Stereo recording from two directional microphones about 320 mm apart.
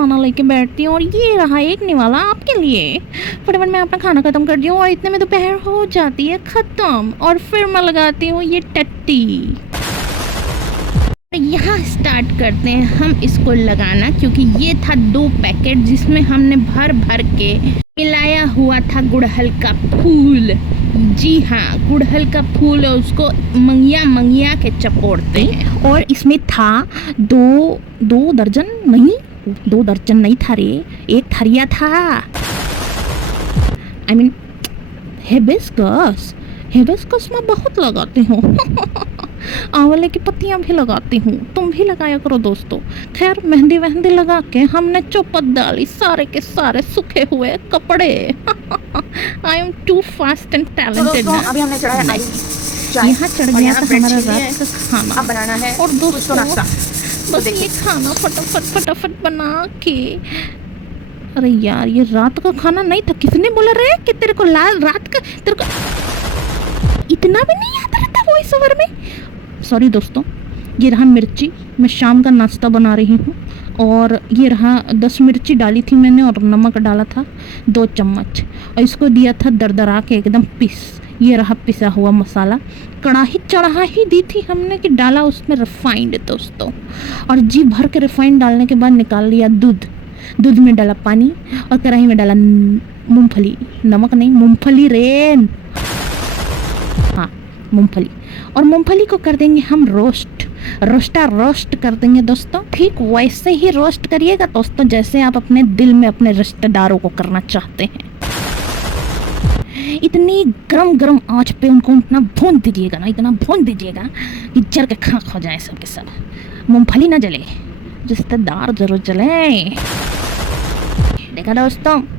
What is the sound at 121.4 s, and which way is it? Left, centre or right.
Speech, right.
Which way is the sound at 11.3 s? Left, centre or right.
Right.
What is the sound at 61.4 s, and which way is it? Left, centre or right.
A woman's voice, right.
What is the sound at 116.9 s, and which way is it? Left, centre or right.
Speech, right.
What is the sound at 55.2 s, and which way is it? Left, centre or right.
Speech, centre.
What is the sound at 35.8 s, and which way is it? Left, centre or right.
Speech, right.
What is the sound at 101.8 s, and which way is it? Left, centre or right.
Speech, right.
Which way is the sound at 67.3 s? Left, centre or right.
Right.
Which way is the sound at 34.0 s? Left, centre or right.
Right.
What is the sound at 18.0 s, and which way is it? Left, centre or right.
A woman's voice, right.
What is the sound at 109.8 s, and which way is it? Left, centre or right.
Speech, right.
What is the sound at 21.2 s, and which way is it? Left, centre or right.
Speech, right.